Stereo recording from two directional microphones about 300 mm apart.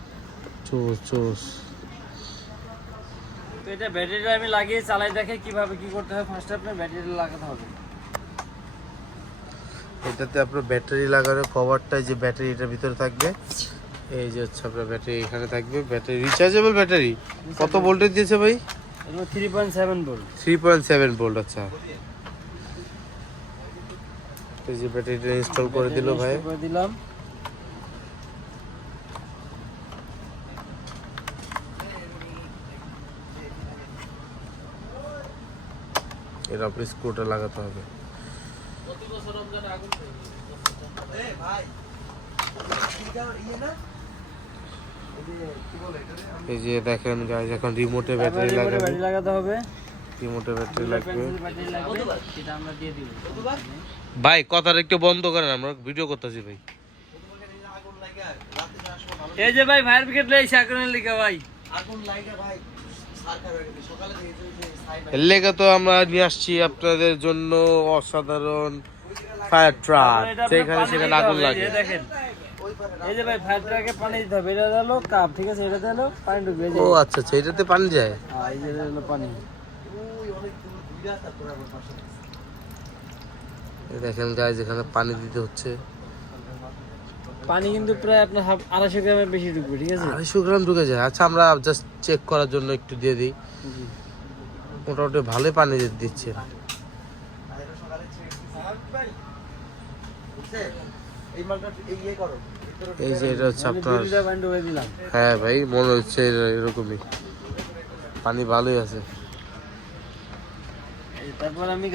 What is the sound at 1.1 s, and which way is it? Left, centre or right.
Speech, centre.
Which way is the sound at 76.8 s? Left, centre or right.
Centre.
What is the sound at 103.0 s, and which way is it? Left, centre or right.
Speech, centre.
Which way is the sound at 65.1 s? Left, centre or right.
Centre.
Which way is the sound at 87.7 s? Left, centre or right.
Centre.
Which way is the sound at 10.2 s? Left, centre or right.
Centre.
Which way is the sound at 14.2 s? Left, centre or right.
Centre.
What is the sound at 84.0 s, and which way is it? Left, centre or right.
A man's voice, centre.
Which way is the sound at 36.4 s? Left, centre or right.
Centre.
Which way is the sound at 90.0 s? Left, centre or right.
Centre.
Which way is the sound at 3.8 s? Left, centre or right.
Centre.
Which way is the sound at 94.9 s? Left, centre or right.
Centre.